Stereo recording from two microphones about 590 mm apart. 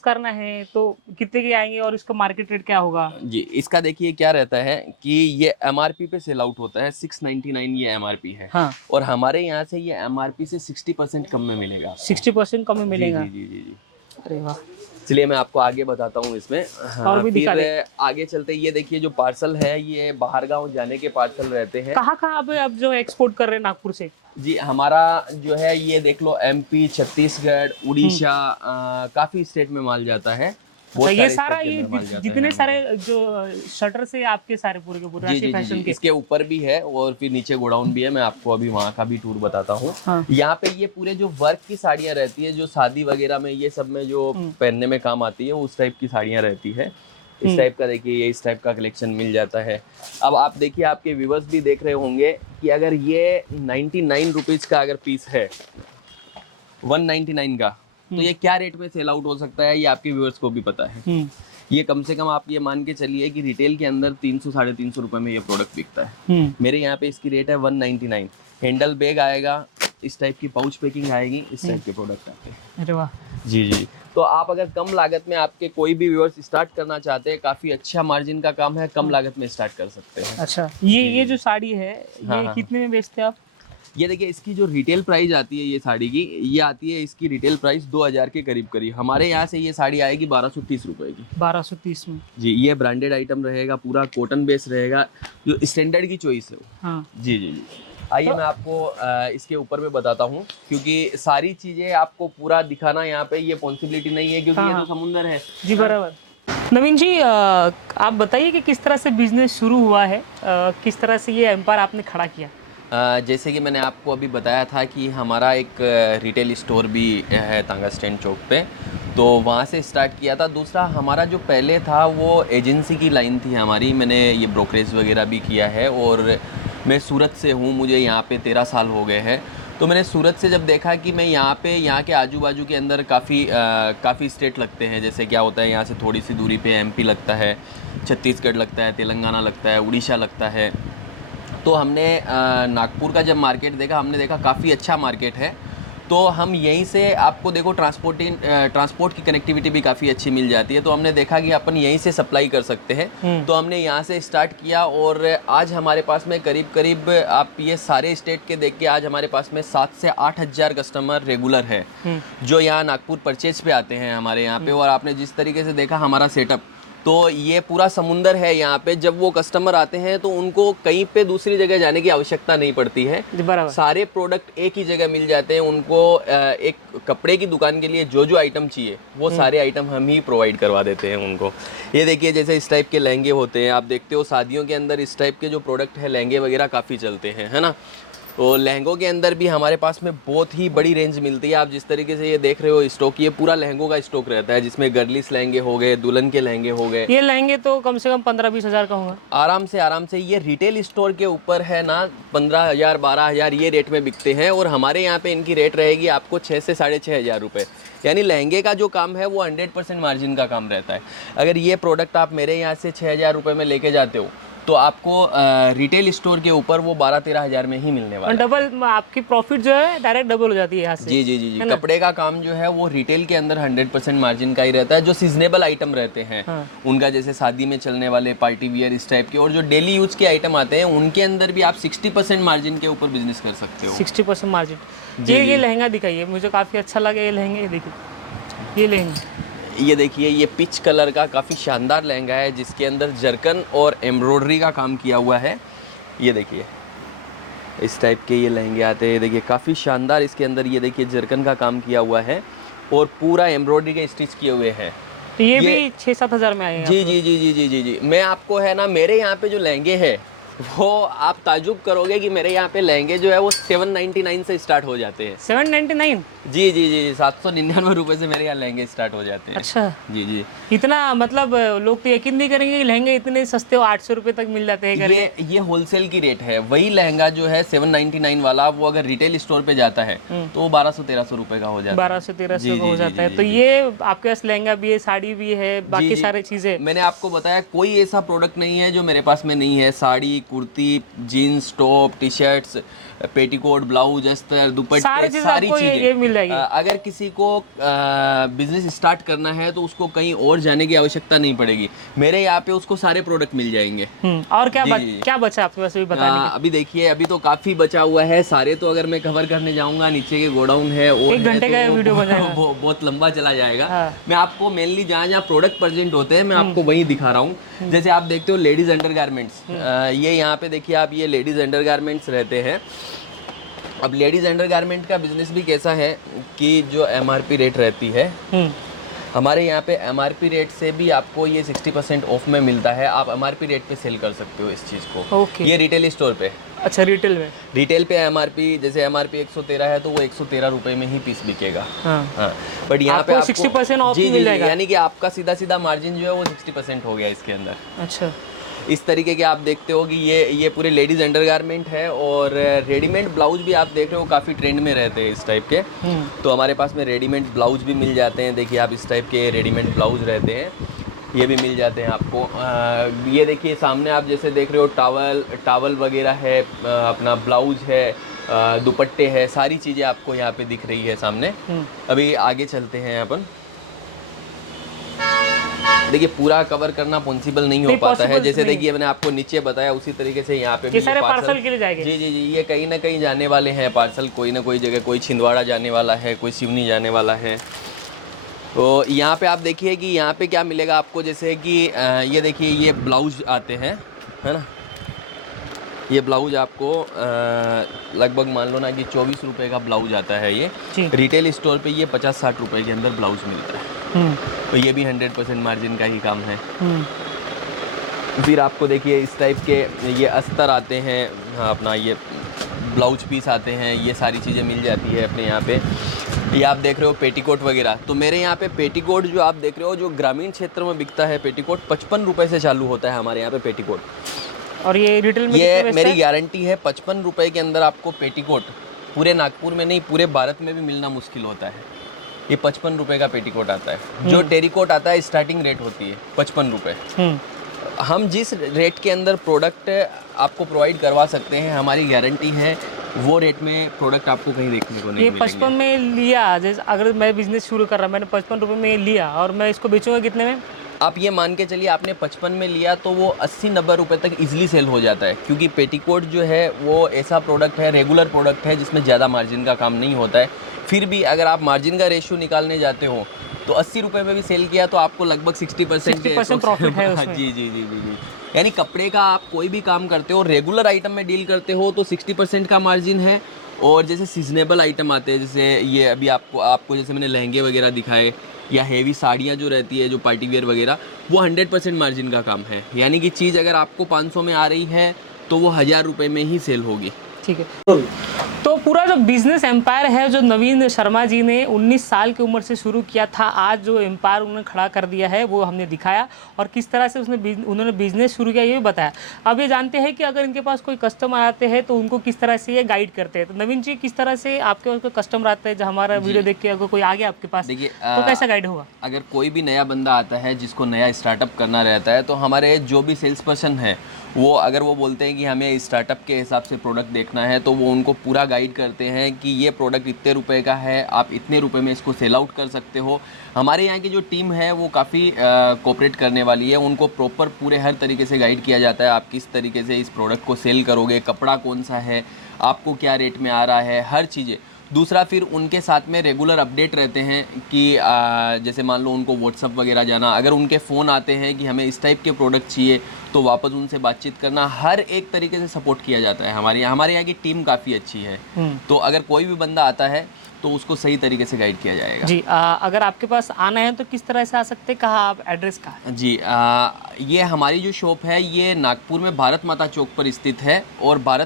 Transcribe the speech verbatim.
करना है तो कितने के आएंगे और इसका मार्केट रेट क्या होगा? जी, इसका देखिए क्या रहता है कि ये एमआरपी पे सेल आउट होता है, सिक्स नाइन्टी नाइन ये एमआरपी है। हाँ। और हमारे यहाँ से ये एमआरपी से सिक्सटी परसेंट कम में मिलेगा। सिक्सटी परसेंट कम में मिलेगा? जी जी जी जी। अरे वाह। चलिए मैं आपको आगे बताता हूँ इसमें। हाँ, और भी दिखा दे। आगे चलते ये देखिए जो पार्सल है ये बाहर गाँव जाने के पार्सल रहते हैं। कहाँ कहाँ पे अब जो एक्सपोर्ट कर रहे हैं नागपुर से? जी, हमारा जो है ये देख लो एमपी, छत्तीसगढ़, उड़ीसा, काफी स्टेट में माल जाता है। तो ये सारा ये जितने सारे जो शटर से आपके सारे पूरे के पूरे जी, फैशन जी, के इसके ऊपर भी है और फिर नीचे गोडाउन भी है। मैं आपको अभी वहाँ का भी टूर बताता हूँ। हाँ। यहाँ पे ये पूरे जो वर्क की साड़ियाँ रहती है जो शादी वगैरह में ये सब में जो पहनने में काम आती है उस टाइप की साड़ियाँ रहती है। इस टाइप का देखिए ये इस टाइप का कलेक्शन मिल जाता है। अब आप देखिए आपके व्यूअर्स भी देख रहे होंगे कि अगर ये नाइन्टी नाइन रुपीज का अगर पीस है वन नाइन्टी नाइन का तो ये क्या रेट में सेल आउट हो सकता है ये आपके व्यूअर्स को भी पता है। ये कम से कम आप ये मान के चलिए कि रिटेल के अंदर तीन सौ साढ़े तीन सौ रुपए में ये प्रोडक्ट बिकता है। मेरे यहाँ पे इसकी रेट है one ninety nine. Handle bag आएगा, इस टाइप की पाउच पैकिंग आएगी, इस टाइप के प्रोडक्ट आते हैं। अरे वाह। जी जी। तो आप अगर कम लागत में आपके कोई भी व्यूअर्स स्टार्ट करना चाहते हैं, काफी अच्छा मार्जिन का काम है, कम लागत में स्टार्ट कर सकते हैं। अच्छा, ये ये जो साड़ी है ये हाँ, कितने में बेचते हैं आप? ये देखिए इसकी जो रिटेल प्राइस आती है ये साड़ी की, ये आती है इसकी रिटेल प्राइस दो हजार के करीब करीब। हमारे यहाँ से ये साड़ी आएगी बारह सौ तीस रुपए की। बारह सौ तीस में? जी, ये ब्रांडेड आइटम रहेगा, पूरा कॉटन बेस रहेगा, जो स्टैंडर्ड की चॉइस है। हाँ। जी जी जी। आइए तो, मैं आपको इसके ऊपर में बताता हूँ क्योंकि सारी चीजें आपको पूरा दिखाना यहाँ पे ये पॉसिबिलिटी नहीं है क्योंकि हाँ, ये तो समुंदर है। जी बराबर। नवीन जी आप बताइए कि किस तरह से बिजनेस शुरू हुआ है, किस तरह से ये एम्पायर आपने खड़ा किया? Uh, जैसे कि मैंने आपको अभी बताया था कि हमारा एक रिटेल स्टोर भी है तांगा स्टैंड चौक पे, तो वहाँ से स्टार्ट किया था। दूसरा हमारा जो पहले था वो एजेंसी की लाइन थी हमारी। मैंने ये ब्रोकरेज वगैरह भी किया है और मैं सूरत से हूँ, मुझे यहाँ पे तेरह साल हो गए हैं। तो मैंने सूरत से जब देखा कि मैं यहाँ पे यहाँ के आजू बाजू के अंदर काफ़ी काफ़ी स्टेट लगते हैं, जैसे क्या होता है यहाँ से थोड़ी सी दूरी पे एमपी लगता है, छत्तीसगढ़ लगता है, तेलंगाना लगता है, उड़ीसा लगता है। तो हमने नागपुर का जब मार्केट देखा, हमने देखा काफ़ी अच्छा मार्केट है, तो हम यहीं से आपको देखो ट्रांसपोर्टिंग ट्रांसपोर्ट की कनेक्टिविटी भी काफ़ी अच्छी मिल जाती है, तो हमने देखा कि अपन यहीं से सप्लाई कर सकते हैं। तो हमने यहाँ से स्टार्ट किया और आज हमारे पास में करीब करीब आप ये सारे स्टेट के देख के आज हमारे पास में सात से आठ हज़ार कस्टमर रेगुलर है जो यहाँ नागपुर परचेज पे आते हैं हमारे यहाँ पे। और आपने जिस तरीके से देखा हमारा सेटअप, तो ये पूरा समुंदर है यहाँ पे। जब वो कस्टमर आते हैं तो उनको कहीं पे दूसरी जगह जाने की आवश्यकता नहीं पड़ती है, सारे प्रोडक्ट एक ही जगह मिल जाते हैं उनको। एक कपड़े की दुकान के लिए जो जो आइटम चाहिए वो सारे आइटम हम ही प्रोवाइड करवा देते हैं उनको। ये देखिए जैसे इस टाइप के लहंगे होते हैं, आप देखते हो शादियों के अंदर इस टाइप के जो प्रोडक्ट है लहंगे वगैरह काफ़ी चलते हैं, है ना। तो लहंगों के अंदर भी हमारे पास में बहुत ही बड़ी रेंज मिलती है। आप जिस तरीके से ये देख रहे हो स्टॉक, ये पूरा लहंगों का स्टॉक रहता है जिसमें गर्लिस लहंगे हो गए, दुल्हन के लहंगे हो गए। ये लहंगे तो कम से कम पंद्रह बीस हजार का होगा आराम से आराम से। ये रिटेल स्टोर के ऊपर है ना, पंद्रह हजार बारह हजार ये रेट में बिकते हैं और हमारे यहाँ पे इनकी रेट रहेगी आपको छः से साढ़े छः हज़ार रुपये। यानी लहंगे का जो काम है वो हंड्रेड परसेंट मार्जिन का काम रहता है। अगर ये प्रोडक्ट आप मेरे यहाँ से छः हज़ार रुपये में लेके जाते हो तो आपको रिटेल स्टोर के ऊपर वो बारह तेरह हजार में ही मिलने वाला है। डबल आपकी प्रॉफिट जो है डायरेक्ट डबल हो जाती है यहाँ से। जी जी जी जी। कपड़े का काम जो है वो रिटेल के अंदर हंड्रेड परसेंट मार्जिन का ही रहता है। जो सीजनेबल आइटम रहते हैं हाँ। उनका जैसे शादी में चलने वाले पार्टी वियर इस टाइप के, और जो डेली यूज के आइटम आते हैं उनके अंदर भी आप सिक्सटी परसेंट मार्जिन के ऊपर बिजनेस कर सकते हो। Sixty percent margin. ये ये लहंगा दिखाइए, मुझे काफी अच्छा लगा ये लहंगा। ये देखिए ये लहंगा, ये देखिए ये पिच कलर का काफ़ी शानदार लहंगा है जिसके अंदर जरकन और एम्ब्रॉयडरी का काम किया हुआ है। ये देखिए इस टाइप के ये लहंगे आते हैं, देखिए काफ़ी शानदार। इसके अंदर ये देखिए जरकन का काम किया हुआ है और पूरा एम्ब्रॉयडरी के स्टिच किए हुए हैं। तो ये, ये भी छः सात हज़ार में आएगा। जी जी जी जी जी जी जी। मैं आपको है ना, मेरे यहाँ पे जो लहंगे हैं वो आप ताजुब करोगे कि मेरे यहाँ पे लहंगे जो है वो सेवन नाइन्टी नाइन से स्टार्ट हो जाते हैं। Seven ninety nine? जी जी जी, सात सौ निन्यानवे रुपए से मेरे यहाँ लहंगे स्टार्ट हो जाते हैं। अच्छा जी जी। इतना मतलब लोग तो यकीन नहीं करेंगे कि लहंगे इतने सस्ते हो, आठ सौ रुपए तक मिल जाते हैं। ये ये होलसेल की रेट है। वही लहंगा जो है सेवन नाइन्टी नाइन वाला, वो अगर रिटेल स्टोर पे जाता है तो वो बारह सौ तेरह सौ रुपए का हो जाता है। बारह सौ तेरह सौ का हो जाता है। तो ये आपके पास लहंगा भी है, साड़ी भी है, बाकी सारी चीजें। मैंने आपको बताया कोई ऐसा प्रोडक्ट नहीं है जो मेरे पास में नहीं है। Sari, kurti, jeans, top, T shirts, petticoat, blouse, अस्तर, दुपट्टे, सारी चीजें मिल जाएगी। अगर किसी को बिजनेस स्टार्ट करना है तो उसको कहीं और जाने की आवश्यकता नहीं पड़ेगी, मेरे यहाँ पे उसको सारे प्रोडक्ट मिल जाएंगे। और क्या बच, क्या बचा आपके पास भी बताने की? अभी देखिए अभी तो काफी बचा हुआ है, सारे तो अगर मैं कवर करने जाऊंगा, नीचे के गोडाउन है और एक घंटे का वीडियो बनाएगा वो बहुत लंबा चला जाएगा। हाँ। मैं आपको मेनली जहाँ जहाँ प्रोडक्ट प्रेजेंट होते हैं मैं आपको वही दिखा रहा हूँ। जैसे आप देखते हो लेडीज अंडरगारमेंट्स, ये यहाँ पे देखिए आप, ये लेडीज अंडरगारमेंट्स रहते हैं। अब लेडीज अंडरगारमेंट का बिजनेस भी कैसा है कि जो एमआरपी रेट रहती है, हमारे यहाँ पे एमआरपी रेट से भी आपको ये साठ परसेंट ऑफ में मिलता है। आप एमआरपी रेट पे सेल कर सकते हो इस चीज़ को। okay. ये रिटेल स्टोर पे। अच्छा, रिटेल में रिटेल पे एमआरपी, जैसे एमआरपी एक सौ तेरह है तो वो एक सौ तेरह रुपए में ही पीस बिकेगा। हाँ। हाँ। बट यहाँ पे आपको साठ परसेंट ऑफ मिल जाएगा, यानी कि आपका सीधा सीधा मार्जिन जो है वो साठ परसेंट हो गया इसके अंदर। अच्छा, इस तरीके के आप देखते हो कि ये ये पूरे लेडीज अंडरगारमेंट है। और रेडीमेड ब्लाउज भी आप देख रहे हो काफ़ी ट्रेंड में रहते हैं इस टाइप के, तो हमारे पास में रेडीमेड ब्लाउज भी मिल जाते हैं। देखिए आप इस टाइप के रेडीमेड ब्लाउज रहते हैं, ये भी मिल जाते हैं आपको। आ, ये देखिए सामने आप जैसे देख रहे हो टावल टावल वगैरह है, अपना ब्लाउज है, दुपट्टे है, सारी चीज़ें आपको यहाँ पे दिख रही है सामने। अभी आगे चलते हैं अपन। देखिए पूरा कवर करना पॉसिबल नहीं हो पाता है, जैसे देखिए मैंने आपको नीचे बताया उसी तरीके से यहाँ पे भी सारे पार्सल के लिए जाएंगे। जी जी जी, ये कहीं ना कहीं जाने वाले हैं पार्सल, कोई ना कोई जगह, कोई छिंदवाड़ा जाने वाला है, कोई सिवनी जाने वाला है। तो यहाँ पे आप देखिए कि यहाँ पे क्या मिलेगा आपको, जैसे कि ये देखिए ये ब्लाउज आते हैं, है ना, ये ब्लाउज आपको लगभग मान लो ना कि चौबीस रुपये का ब्लाउज आता है। ये रिटेल स्टोर पे ये पचास साठ रुपए के अंदर ब्लाउज मिलता है, तो ये भी हंड्रेड परसेंट मार्जिन का ही काम है। फिर आपको देखिए इस टाइप के ये अस्तर आते हैं, हाँ, अपना ये ब्लाउज पीस आते हैं, ये सारी चीज़ें मिल जाती है अपने यहाँ पे। ये आप देख रहे हो पेटीकोट वगैरह, तो मेरे यहाँ पे पेटीकोट जो आप देख रहे हो जो ग्रामीण क्षेत्र में बिकता है पेटीकोट, पचपन रुपये से चालू होता है हमारे यहाँ पे पेटीकोट। और ये रिटेल में ये मेरी गारंटी है, पचपन रुपये के अंदर आपको पेटीकोट पूरे नागपुर में नहीं पूरे भारत में भी मिलना मुश्किल होता है। ये पचपन रुपए का पेटीकोट आता है। जो टेरीकोट आता है स्टार्टिंग रेट होती है पचपन रुपए। हम जिस रेट के अंदर प्रोडक्ट आपको प्रोवाइड करवा सकते हैं, हमारी गारंटी है वो रेट में प्रोडक्ट आपको कहीं देखने को नहीं मिलेगा। ये पचपन में लिया, जैसे अगर मैं बिजनेस शुरू कर रहा, मैंने पचपन रुपए में लिया और मैं इसको बेचूंगा कितने में? आप ये मान के चलिए आपने पचपन में लिया तो वो अस्सी नब्बे रुपए तक इजीली सेल हो जाता है, क्योंकि पेटीकोट जो है वो ऐसा प्रोडक्ट है, रेगुलर प्रोडक्ट है जिसमें ज़्यादा मार्जिन का काम नहीं होता है। फिर भी अगर आप मार्जिन का रेशियो निकालने जाते हो तो अस्सी रुपये में भी सेल किया तो आपको लगभग साठ परसेंट प्रॉफिट है उसमें। जी जी जी जी जी यानी कपड़े का आप कोई भी काम करते हो, रेगुलर आइटम में डील करते हो तो साठ परसेंट का मार्जिन है। और जैसे सीजनेबल आइटम आते हैं, जैसे ये अभी आपको आपको जैसे मैंने लहंगे वगैरह दिखाए या हेवी साड़ियाँ जो रहती है जो पार्टी वेयर वगैरह, वो हंड्रेड परसेंट मार्जिन का काम है। यानी कि चीज़ अगर आपको पाँच सौ में आ रही है तो वो हज़ार रुपये में ही सेल होगी। ठीक है, तो पूरा जो बिजनेस एम्पायर है जो नवीन शर्मा जी ने उन्नीस साल की उम्र से शुरू किया था, आज जो एम्पायर उन्होंने खड़ा कर दिया है वो हमने दिखाया और किस तरह से उसने उन्होंने बिजनेस शुरू किया ये भी बताया। अब ये जानते हैं कि अगर इनके पास कोई कस्टमर आते हैं तो उनको किस तरह से ये गाइड करते हैं। तो नवीन जी, किस तरह से आपके पास कोई कस्टमर आता है जो हमारा वीडियो देख के अगर कोई आ गया आपके पास, देखिए तो कैसा गाइड होगा? अगर कोई भी नया बंदा आता है जिसको नया स्टार्टअप करना रहता है, तो हमारे जो भी सेल्स पर्सन है वो अगर वो बोलते हैं कि हमें स्टार्टअप के हिसाब से प्रोडक्ट देखना है, तो वो उनको पूरा गाइड करते हैं कि ये प्रोडक्ट इतने रुपए का है, आप इतने रुपए में इसको सेल आउट कर सकते हो। हमारे यहाँ की जो टीम है वो काफ़ी कोऑपरेट करने वाली है, उनको प्रॉपर पूरे हर तरीके से गाइड किया जाता है। आप किस तरीके से इस प्रोडक्ट को सेल करोगे, कपड़ा कौन सा है, आपको क्या रेट में आ रहा है, हर चीज़ें। दूसरा, फिर उनके साथ में रेगुलर अपडेट रहते हैं कि आ, जैसे मान लो उनको व्हाट्सअप वगैरह जाना, अगर उनके फ़ोन आते हैं कि हमें इस टाइप के प्रोडक्ट चाहिए तो वापस उनसे बातचीत करना, हर एक तरीके से सपोर्ट किया जाता है। हमारे यहाँ हमारे यहाँ की टीम काफ़ी अच्छी है, तो अगर कोई भी बंदा आता है तो उसको सही तरीके से गाइड किया जाएगा। जी, आ, अगर आपके पास आना है तो किस तरह से आ सकते हैं, कहाँ आप एड्रेस का? जी, आ, ये हमारी जो शॉप है ये नागपुर में भारत माता चौक पर स्थित है और भारत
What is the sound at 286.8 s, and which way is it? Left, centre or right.
Speech, left.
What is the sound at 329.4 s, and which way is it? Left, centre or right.
Speech, left.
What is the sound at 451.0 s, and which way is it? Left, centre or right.
Speech, left.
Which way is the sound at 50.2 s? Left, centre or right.
Left.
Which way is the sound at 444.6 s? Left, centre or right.
Left.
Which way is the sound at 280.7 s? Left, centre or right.
Left.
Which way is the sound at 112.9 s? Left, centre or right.
Left.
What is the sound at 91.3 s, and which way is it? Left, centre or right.
Speech, right.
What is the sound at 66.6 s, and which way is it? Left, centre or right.
Speech, left.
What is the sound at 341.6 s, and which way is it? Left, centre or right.
Speech, left.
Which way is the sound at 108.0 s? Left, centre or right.
Right.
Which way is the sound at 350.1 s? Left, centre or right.
Left.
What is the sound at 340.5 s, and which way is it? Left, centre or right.
Speech, left.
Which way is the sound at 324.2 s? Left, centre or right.
Left.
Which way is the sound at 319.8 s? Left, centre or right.
Left.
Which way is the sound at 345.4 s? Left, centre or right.
Left.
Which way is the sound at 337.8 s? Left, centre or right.
Left.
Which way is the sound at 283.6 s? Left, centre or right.
Right.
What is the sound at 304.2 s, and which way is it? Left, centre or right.
Speech, right.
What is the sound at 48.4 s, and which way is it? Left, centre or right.
Speech, left.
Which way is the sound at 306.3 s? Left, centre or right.
Left.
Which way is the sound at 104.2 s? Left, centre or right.
Left.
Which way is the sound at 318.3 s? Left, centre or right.
Centre.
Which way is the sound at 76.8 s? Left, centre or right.
Left.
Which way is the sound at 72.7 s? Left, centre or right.
Right.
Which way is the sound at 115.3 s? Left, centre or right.
Left.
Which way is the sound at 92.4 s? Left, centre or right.
Left.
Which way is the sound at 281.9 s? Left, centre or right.
Right.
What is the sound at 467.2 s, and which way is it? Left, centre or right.
A man's voice, left.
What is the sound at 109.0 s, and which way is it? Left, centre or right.
Speech, right.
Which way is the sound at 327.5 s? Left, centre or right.
Left.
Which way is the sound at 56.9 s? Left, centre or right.
Left.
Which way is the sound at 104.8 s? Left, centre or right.
Left.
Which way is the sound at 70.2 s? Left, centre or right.
Left.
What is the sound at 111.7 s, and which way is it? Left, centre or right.
Speech, right.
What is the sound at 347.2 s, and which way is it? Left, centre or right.
Speech, left.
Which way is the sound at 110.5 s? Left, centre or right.
Right.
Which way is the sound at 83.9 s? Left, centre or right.
Left.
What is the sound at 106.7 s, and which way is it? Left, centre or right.
Speech, right.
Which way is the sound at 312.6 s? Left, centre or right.
Left.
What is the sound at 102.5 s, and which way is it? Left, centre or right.
Speech, left.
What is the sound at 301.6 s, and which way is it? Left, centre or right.
Speech, left.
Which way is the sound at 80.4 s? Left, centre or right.
Right.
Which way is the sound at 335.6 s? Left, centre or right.
Left.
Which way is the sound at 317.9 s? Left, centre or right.
Left.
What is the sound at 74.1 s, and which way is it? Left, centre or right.
A man's voice, left.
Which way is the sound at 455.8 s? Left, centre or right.
Left.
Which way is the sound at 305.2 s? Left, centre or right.
Right.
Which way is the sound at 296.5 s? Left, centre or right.
Left.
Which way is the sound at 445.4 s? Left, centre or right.
Right.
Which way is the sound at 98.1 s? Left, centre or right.
Left.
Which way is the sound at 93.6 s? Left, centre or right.
Left.